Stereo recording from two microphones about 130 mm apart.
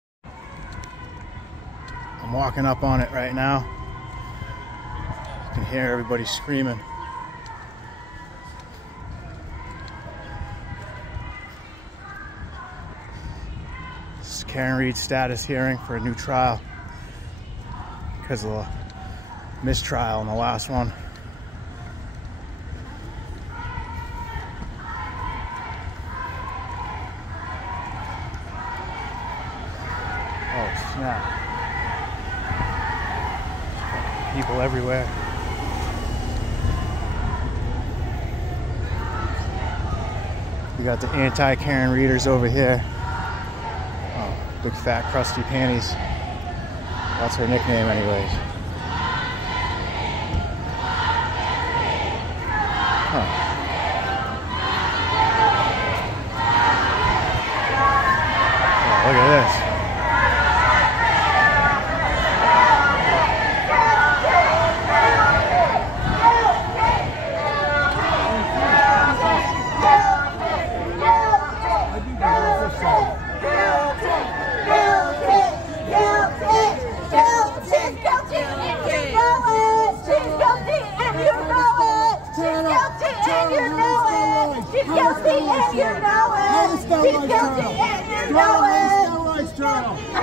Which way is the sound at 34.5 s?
20° right (ahead or behind).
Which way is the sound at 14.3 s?
25° right (ahead or behind).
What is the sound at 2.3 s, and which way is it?
Speech, 30° right (ahead or behind).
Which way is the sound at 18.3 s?
20° right (ahead or behind).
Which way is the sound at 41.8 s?
25° right (ahead or behind).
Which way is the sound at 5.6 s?
25° right (ahead or behind).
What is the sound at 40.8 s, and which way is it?
Speech, 30° right (ahead or behind).